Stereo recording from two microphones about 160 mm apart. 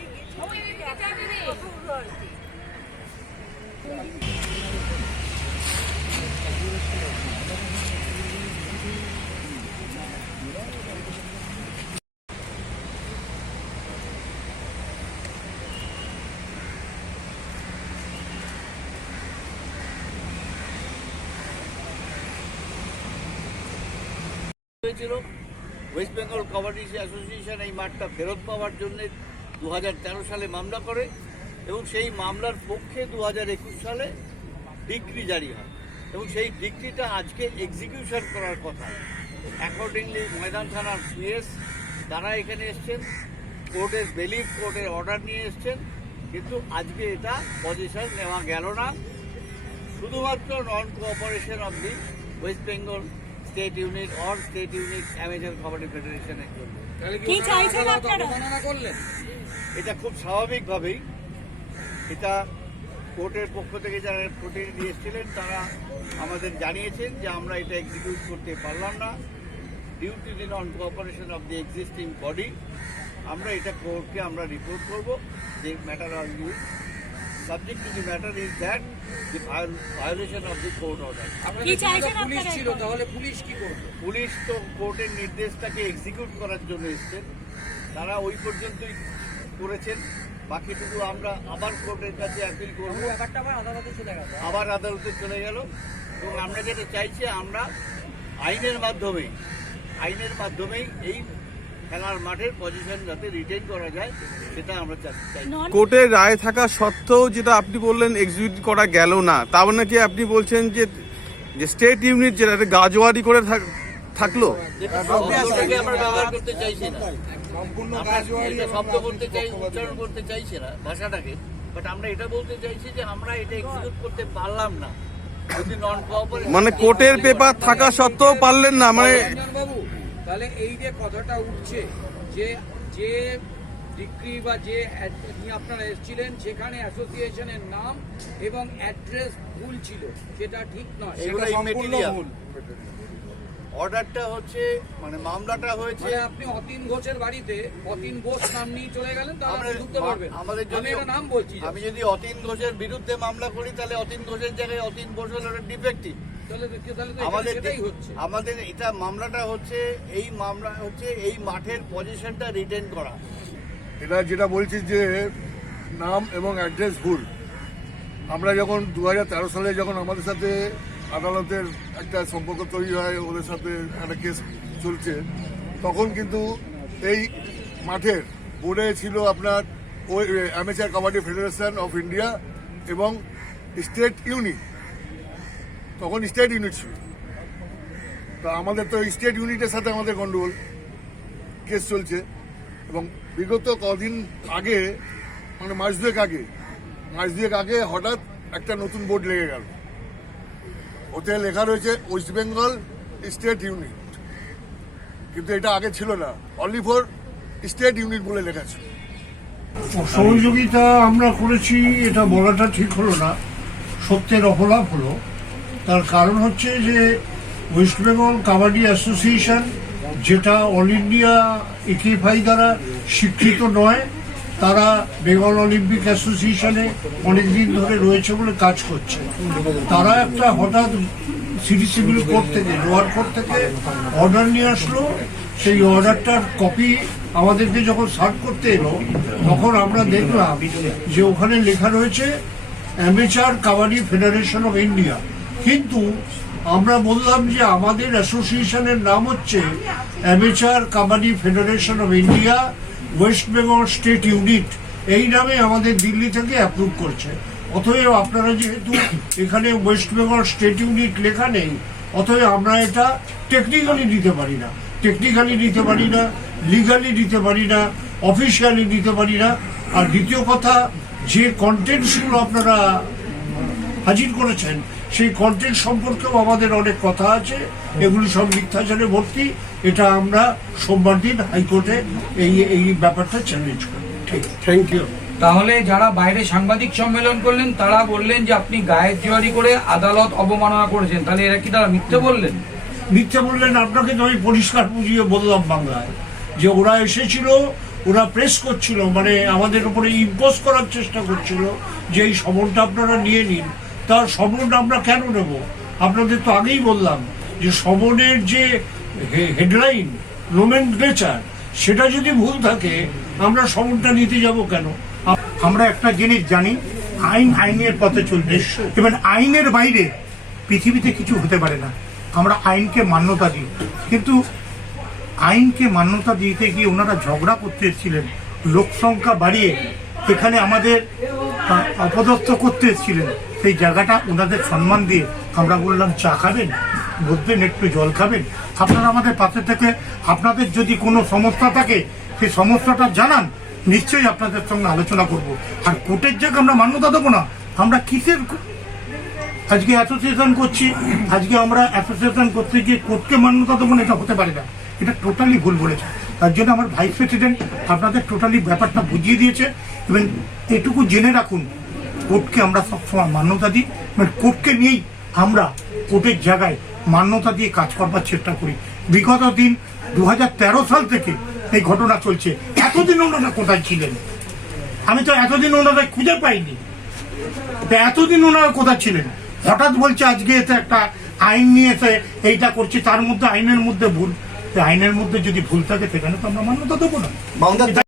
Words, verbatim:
West Bengal kabaddi association এই মাঠটা ফেরত পাওয়ার জন্য দু হাজার তেরো সালে মামলা করে এবং সেই মামলার পক্ষে দু হাজার একুশ সালে ডিক্রি জারি হয় এবং সেই ডিক্রিটা আজকে এক্সিকিউশন করার কথা। অ্যাকর্ডিংলি ময়দান থানার সিএস তারা এখানে এসছেন, কোর্টের বেলিফ কোর্টের অর্ডার নিয়ে এসছেন, কিন্তু আজকে এটা পজিশন নেওয়া গেল না। শুধুমাত্র non cooperation of the West Bengal state unit or state unit amateur kabaddi ফেডারেশনের জন্য। এটা খুব স্বাভাবিকভাবেই এটা কোর্টের পক্ষ থেকে যারা প্রতিনিধি এসেছিলেন তারা আমাদের জানিয়েছেন যে আমরা এটা এক্সিকিউট করতে পারলাম না due to the non cooperation of the existing body. আমরা এটা কোর্টকে আমরা রিপোর্ট করব যে matter of you subject to the matter is that the violation of the court order. Police ছিল, তাহলে পুলিশ কি করবে? পুলিশ তো কোর্টের নির্দেশটাকে এক্সিকিউট করার জন্য এসছেন, তারা ওই পর্যন্তই করেছেন। বাকিটুকু আমরা আবার কোর্টের কাছে অ্যাপিল করবো, আবার আদালতে চলে গেল এবং আমরা যেটা চাইছি আমরা আইনের মাধ্যমে আইনের মাধ্যমেই এই খেলার মাঠের পজিশন যাতে রিটেইন করা যায় সেটা আমরা চাই। কোর্টের রায় থাকা সত্ত্বেও যেটা আপনি বললেন এক্সিকিউট করা গেল না, তাও নাকি আপনি বলছেন যে যে স্টেট ইউনিট যেটা গাজওয়ারি করে থাকলো আমরা ব্যবহার করতে চাইছি না, শব্দ করতে চাই উচ্চারণ করতে চাইছি না ভাষাটাকে, বাট আমরা এটা বলতে চাইছি যে আমরা এটা এক্সিকিউট করতে পারলাম না। যদি নন কোঅপারেশন মানে কোর্টের পেপার থাকা সত্ত্বেও পারলেন না, মানে বাবু তাহলে এই যে কথাটা উঠছে যে যে ডিগ্রি বা যে আপনারা এসেছিলেন সেখানে অ্যাসোসিয়েশনের নাম এবং অ্যাড্রেস ভুল ছিল, সেটা ঠিক নয়, সেটা সম্পূর্ণ ভুল। অর্ডারটা হচ্ছে মানে মামলাটা হয়েছে আপনি অতীন ঘোষের বাড়িতে অতীন ঘোষ নাম নিয়ে চলে গেলেন, তাহলে ঢুকতে পারবেন। আমাদের যদি নাম বলছি, আমি যদি অতীন ঘোষের বিরুদ্ধে মামলা করি তাহলে অতীন ঘোষের জায়গায় অতীন ঘোষ হল ডিফেক্টিভ। আমাদের আমাদের এটা মামলাটা হচ্ছে এই মামলা হচ্ছে এই মাঠের পজিশনটা রিটেন করা। এটা যেটা বলছি যে নাম এবং অ্যাড্রেস ভুল, আমরা যখন দু হাজার তেরো সালে যখন আমাদের সাথে আদালতের একটা সম্পর্ক তৈরি হয়, ওদের সাথে একটা কেস চলছে, তখন কিন্তু এই মাঠের বোর্ডে ছিল আপনার ওই amateur kabaddi federation of India এবং স্টেট ইউনিট, তখন স্টেট ইউনিট ছিল। তা আমাদের তো স্টেট ইউনিটের সাথে আমাদের গন্ডগোল কেস চলছে এবং বিগত কদিন আগে মানে মাস দুয়েক আগে মাস দুয়েক আগে হঠাৎ একটা নতুন বোর্ড লেগে গেল। ওতে লেখা রয়েছে ওয়েস্ট বেঙ্গল স্টেট ইউনিট, কিন্তু এটা আগে ছিল না, অনলি ফর স্টেট ইউনিট বলে লেখা ছিল। সহযোগিতা আমরা করেছি এটা বলাটা ঠিক হলো না, সত্যের অপলাপ হলো। তার কারণ হচ্ছে যে ওয়েস্ট বেঙ্গল কাবাডি অ্যাসোসিয়েশন, যেটা অল ইন্ডিয়া একেএফআই দ্বারা স্বীকৃত নয়, তারা বেঙ্গল অলিম্পিক অ্যাসোসিয়েশনে অনেকদিন ধরে রয়েছে বলে কাজ করছে। তারা একটা হঠাৎ সিটি সিভিল কোর্ট থেকে, লোয়ার কোর্ট থেকে অর্ডার নিয়ে আসলো। সেই অর্ডারটার কপি আমাদেরকে যখন সার্চ করতে এলো, তখন আমরা দেখলাম যে ওখানে লেখা রয়েছে amateur kabaddi federation of India. কিন্তু আমরা বললাম যে আমাদের অ্যাসোসিয়েশনের নাম হচ্ছে amateur kabaddi federation of India West Bengal state unit, এই নামে আমাদের দিল্লি থেকে অ্যাপ্রুভ করছে। অতএব আপনারা যেহেতু এখানে ওয়েস্ট বেঙ্গল স্টেট ইউনিট লেখা নেই, অতএব আমরা এটা টেকনিক্যালি দিতে পারি না, টেকনিক্যালি দিতে পারি না, লিগালি দিতে পারি না, অফিসিয়ালি দিতে পারি না। আর দ্বিতীয় কথা, যে কন্টেন্টসগুলো আপনারা হাজির করেছেন সেই কন্টেন্ট সম্পর্কেও আমাদের অনেক কথা আছে, এগুলি সব মিথ্যাচারে ভর্তি। এটা আমরা সোমবার দিন হাইকোর্টে এই এই ব্যাপারটা চ্যালেঞ্জ করি। ঠিক, থ্যাংক ইউ। তাহলে যারা বাইরে সাংবাদিক সম্মেলন করলেন তারা বললেন যে আপনি গায়ের জোয়ারি করে আদালত অবমাননা করেছেন, তাহলে এরা কি তারা মিথ্যে বললেন? মিথ্যে বললেন। আপনাকে তো আমি পরিষ্কার বুঝিয়ে বললাম বাংলায় যে ওরা এসেছিল, ওরা প্রেস করছিল, মানে আমাদের উপরে ইম্পোজ করার চেষ্টা করছিল যে এই সমনটা আপনারা নিয়ে নিন। তার সমন আমরা কেন নেব? আপনাদের তো আগেই বললাম যে সমনের যে হেডলাইন নোমেনক্লেচার সেটা যদি ভুল থাকে আমরা সমনটা নিতে যাব কেন? আমরা একটা জিনিস জানি, আইন আইনের পথে চলবে, এবার আইনের বাইরে পৃথিবীতে কিছু হতে পারে না। আমরা আইনকে মান্যতা দিই, কিন্তু আইনকে মান্যতা দিতে গিয়ে ওনারা ঝগড়া করতে এসেছিলেন, লোক সংখ্যা বাড়িয়ে এখানে আমাদের অপদস্থ করতে এসেছিলেন। সেই জায়গাটা ওনাদের সম্মান দিয়ে আমরা বললাম চা খাবেন, বলবেন একটু জল খাবেন, আপনারা আমাদের পাশে থেকে আপনাদের যদি কোনো সমস্যা থাকে সেই সমস্যাটা জানান, নিশ্চয়ই আপনাদের সঙ্গে আলোচনা করব। আর কোর্টের জায়গায় আমরা মান্যতা দেবো না। আমরা কিসের আজকে অ্যাসোসিয়েশন করছি, আজকে আমরা অ্যাসোসিয়েশন করতে গিয়ে কোর্টকে মান্যতা দেবো না, এটা হতে পারে না। এটা টোটালি ভুল বলেছে। তার জন্য আমার ভাইস প্রেসিডেন্ট আপনাদের টোটালি ব্যাপারটা বুঝিয়ে দিয়েছে। এবং এটুকু জেনে রাখুন, কোর্টকে আমরা সবসময় মান্যতা দিই, মানে কোর্টকে নিয়েই আমরা কোর্টের জায়গায় মান্যতা দিয়ে কাজ করবার চেষ্টা করি। বিগত দিন দু হাজার তেরো সাল থেকে এই ঘটনা চলছে। এতদিন ওনারা কোথায় ছিলেন? আমি তো এতদিন ওনারা খুঁজে পাইনি। এতদিন ওনারা কোথায় ছিলেন? হঠাৎ বলছে আজকে এতে একটা আইন নিয়ে এসে এইটা করছে, তার মধ্যে আইনের মধ্যে ভুল। আইনের মধ্যে যদি ভুল থাকে সেখানে তো আমরা মান্যতা দেবো না।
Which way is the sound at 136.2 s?
80° left.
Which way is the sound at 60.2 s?
15° left (ahead or behind).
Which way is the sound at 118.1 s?
60° right (ahead or behind).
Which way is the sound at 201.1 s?
5° right (ahead or behind).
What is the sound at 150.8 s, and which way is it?
Speech, 85° left.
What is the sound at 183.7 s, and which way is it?
A man's voice, 15° left (ahead or behind).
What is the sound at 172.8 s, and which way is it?
A man's voice, 10° left (ahead or behind).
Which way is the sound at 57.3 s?
35° left (ahead or behind).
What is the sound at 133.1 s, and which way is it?
Speech, 75° left (ahead or behind).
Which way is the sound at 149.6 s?
Centre (ahead or behind).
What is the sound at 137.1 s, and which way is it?
Speech, 90° left.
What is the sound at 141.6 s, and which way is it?
Speech, 5° right (ahead or behind).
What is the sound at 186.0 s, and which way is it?
A man's voice, 10° left (ahead or behind).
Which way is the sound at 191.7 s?
10° left (ahead or behind).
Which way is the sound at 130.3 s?
90° left.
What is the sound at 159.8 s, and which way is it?
Vehicle, centre (ahead or behind).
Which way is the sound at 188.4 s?
10° left (ahead or behind).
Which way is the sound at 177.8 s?
15° left (ahead or behind).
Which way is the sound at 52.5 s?
15° left (ahead or behind).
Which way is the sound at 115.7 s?
Centre (ahead or behind).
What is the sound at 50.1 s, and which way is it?
Speech, 15° left (ahead or behind).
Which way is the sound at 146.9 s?
90° left.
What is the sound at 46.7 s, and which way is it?
Speech, 15° left (ahead or behind).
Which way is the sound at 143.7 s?
5° right (ahead or behind).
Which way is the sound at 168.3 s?
10° left (ahead or behind).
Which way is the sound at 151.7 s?
Centre (ahead or behind).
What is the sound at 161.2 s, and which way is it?
Speech, centre (ahead or behind).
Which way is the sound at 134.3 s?
90° left.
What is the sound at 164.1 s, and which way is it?
A man's voice, 5° left (ahead or behind).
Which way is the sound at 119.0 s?
Centre (ahead or behind).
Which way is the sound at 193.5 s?
10° left (ahead or behind).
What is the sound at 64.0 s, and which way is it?
Speech, 10° left (ahead or behind).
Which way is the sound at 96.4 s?
10° left (ahead or behind).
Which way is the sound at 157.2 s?
Centre (ahead or behind).